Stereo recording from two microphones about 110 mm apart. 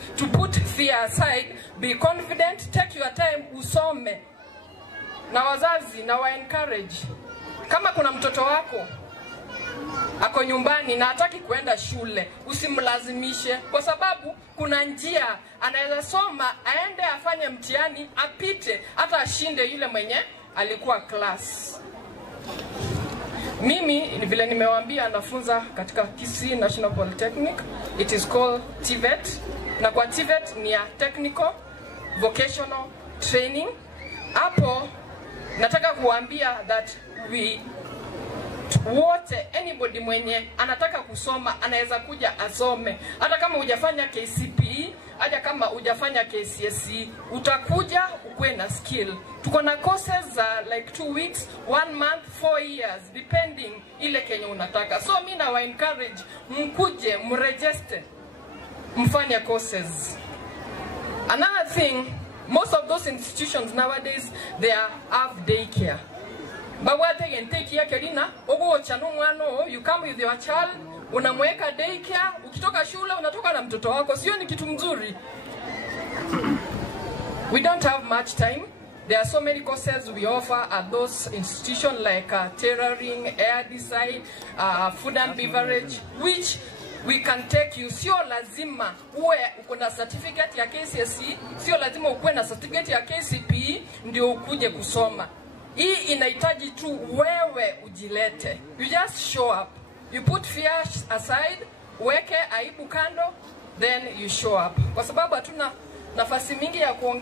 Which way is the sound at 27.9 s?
20° left (ahead or behind).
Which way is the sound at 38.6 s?
20° left (ahead or behind).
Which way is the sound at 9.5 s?
40° right (ahead or behind).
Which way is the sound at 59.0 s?
25° left (ahead or behind).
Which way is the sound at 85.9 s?
20° left (ahead or behind).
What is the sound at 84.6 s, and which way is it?
Speech, 30° left (ahead or behind).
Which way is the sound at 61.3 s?
25° left (ahead or behind).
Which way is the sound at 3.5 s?
20° left (ahead or behind).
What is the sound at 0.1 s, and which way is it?
A woman's voice, 20° left (ahead or behind).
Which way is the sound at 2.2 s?
40° left (ahead or behind).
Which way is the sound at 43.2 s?
25° left (ahead or behind).